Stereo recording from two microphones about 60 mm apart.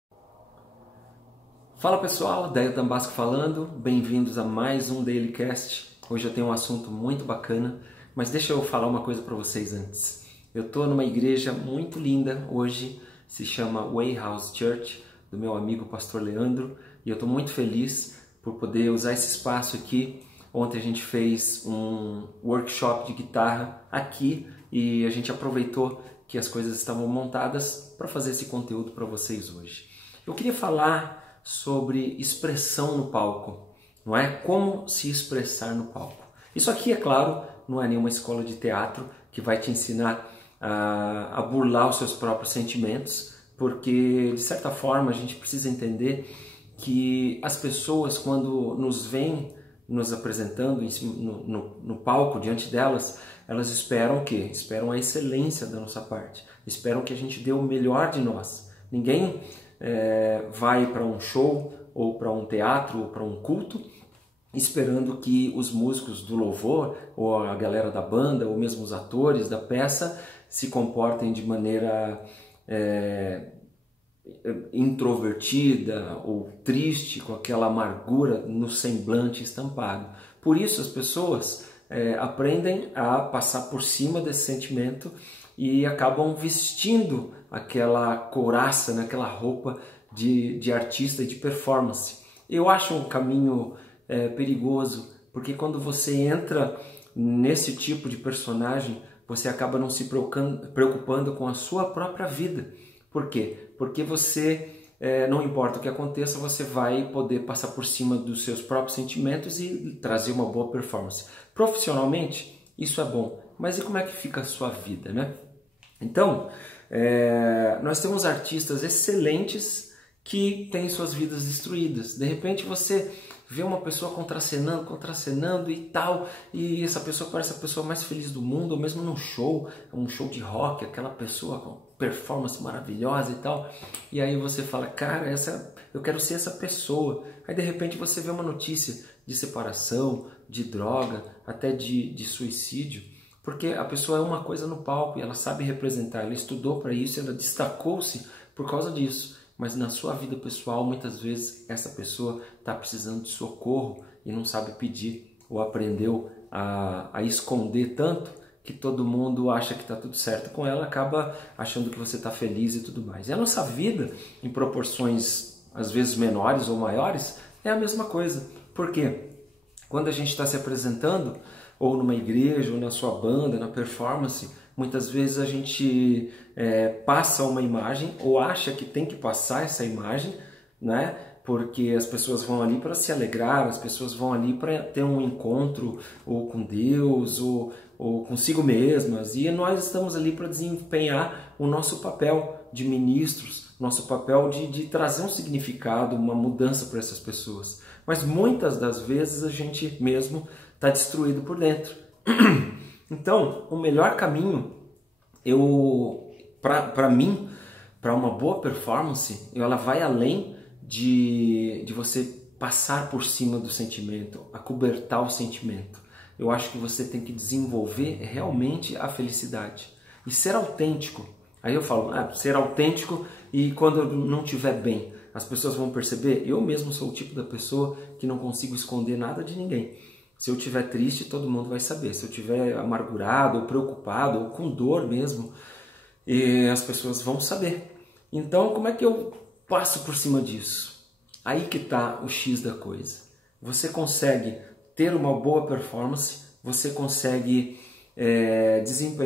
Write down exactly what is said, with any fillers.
Fala pessoal, Daio Tambasco falando, bem-vindos a mais um Dailycast. Hoje eu tenho um assunto muito bacana, mas deixa eu falar uma coisa para vocês antes. Eu estou numa igreja muito linda hoje, se chama Way House Church, do meu amigo pastor Leandro, e eu estou muito feliz por poder usar esse espaço aqui. Ontem a gente fez um workshop de guitarra aqui e a gente aproveitou que as coisas estavam montadas para fazer esse conteúdo para vocês hoje. Eu queria falar sobre expressão no palco, não é? Como se expressar no palco. Isso aqui, é claro, não é nenhuma escola de teatro que vai te ensinar a, a burlar os seus próprios sentimentos, porque, de certa forma, a gente precisa entender que as pessoas, quando nos veem nos apresentando no, no, no palco, diante delas, elas esperam o quê? Esperam a excelência da nossa parte, esperam que a gente dê o melhor de nós. Ninguém É, vai para um show ou para um teatro ou para um culto esperando que os músicos do louvor ou a galera da banda ou mesmo os atores da peça se comportem de maneira é, introvertida ou triste, com aquela amargura no semblante estampado. Por isso as pessoas é, aprendem a passar por cima desse sentimento e acabam vestindo aquela couraça, né, aquela roupa de, de artista e de performance. Eu acho um caminho é, perigoso, porque quando você entra nesse tipo de personagem, você acaba não se preocupando com a sua própria vida. Por quê? Porque você, é, não importa o que aconteça, você vai poder passar por cima dos seus próprios sentimentos e trazer uma boa performance. Profissionalmente, isso é bom, mas e como é que fica a sua vida, né? Então, é, nós temos artistas excelentes que têm suas vidas destruídas. De repente você vê uma pessoa contracenando, contracenando e tal, e essa pessoa parece a pessoa mais feliz do mundo, ou mesmo num show, um show de rock, aquela pessoa com performance maravilhosa e tal, e aí você fala, cara, essa, eu quero ser essa pessoa. Aí de repente você vê uma notícia de separação, de droga, até de, de suicídio, porque a pessoa é uma coisa no palco e ela sabe representar, ela estudou para isso, ela destacou-se por causa disso. Mas na sua vida pessoal, muitas vezes, essa pessoa está precisando de socorro e não sabe pedir, ou aprendeu a, a esconder tanto que todo mundo acha que está tudo certo com ela, acaba achando que você está feliz e tudo mais. E a nossa vida, em proporções às vezes menores ou maiores, é a mesma coisa. Por quê? Quando a gente está se apresentando, ou numa igreja, ou na sua banda, na performance, muitas vezes a gente é, passa uma imagem, ou acha que tem que passar essa imagem, né? Porque as pessoas vão ali para se alegrar, as pessoas vão ali para ter um encontro, ou com Deus, ou, ou consigo mesmas, e nós estamos ali para desempenhar o nosso papel de ministros, nosso papel de, de trazer um significado, uma mudança para essas pessoas. Mas muitas das vezes a gente mesmo está destruído por dentro. Então, o melhor caminho, eu, para mim, para uma boa performance, ela vai além de, de você passar por cima do sentimento, acobertar o sentimento. Eu acho que você tem que desenvolver realmente a felicidade e ser autêntico. Aí eu falo, ah, ser autêntico e quando eu não estiver bem, as pessoas vão perceber. Eu mesmo sou o tipo da pessoa que não consigo esconder nada de ninguém. Se eu estiver triste, todo mundo vai saber. Se eu estiver amargurado, ou preocupado, ou com dor mesmo, e as pessoas vão saber. Então, como é que eu passo por cima disso? Aí que está o X da coisa. Você consegue ter uma boa performance, você consegue é, desempenhar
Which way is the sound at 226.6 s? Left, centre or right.
Left.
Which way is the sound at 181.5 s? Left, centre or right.
Left.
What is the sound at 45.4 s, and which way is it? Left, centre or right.
A man's voice, left.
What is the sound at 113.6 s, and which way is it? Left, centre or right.
Speech, left.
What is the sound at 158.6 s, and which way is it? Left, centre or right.
Speech, left.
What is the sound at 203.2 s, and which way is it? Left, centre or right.
Speech, left.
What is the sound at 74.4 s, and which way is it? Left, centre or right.
Speech, left.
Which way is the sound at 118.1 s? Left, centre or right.
Left.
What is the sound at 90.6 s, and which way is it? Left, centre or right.
Speech, left.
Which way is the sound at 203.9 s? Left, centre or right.
Left.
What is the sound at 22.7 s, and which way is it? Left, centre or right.
Speech, left.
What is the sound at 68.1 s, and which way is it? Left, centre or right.
Speech, left.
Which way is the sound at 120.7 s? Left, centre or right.
Left.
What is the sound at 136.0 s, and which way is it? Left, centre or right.
Speech, left.